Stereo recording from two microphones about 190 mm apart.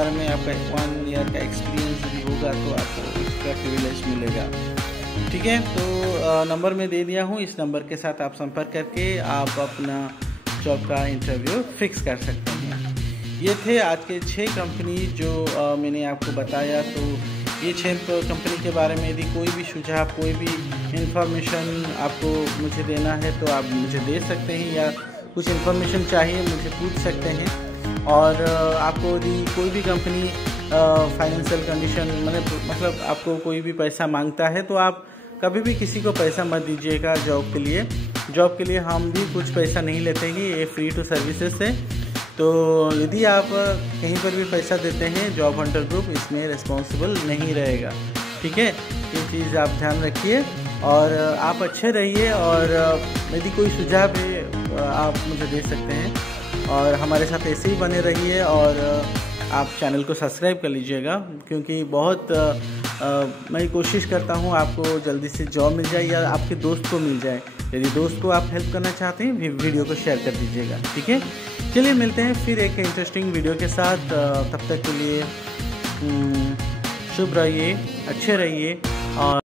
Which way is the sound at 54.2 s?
10° left (ahead or behind).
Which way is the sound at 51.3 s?
Centre (ahead or behind).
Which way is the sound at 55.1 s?
Centre (ahead or behind).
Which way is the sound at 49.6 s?
15° left (ahead or behind).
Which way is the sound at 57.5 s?
15° left (ahead or behind).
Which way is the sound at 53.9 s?
10° left (ahead or behind).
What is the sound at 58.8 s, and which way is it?
Speech, centre (ahead or behind).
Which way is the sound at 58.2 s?
20° left (ahead or behind).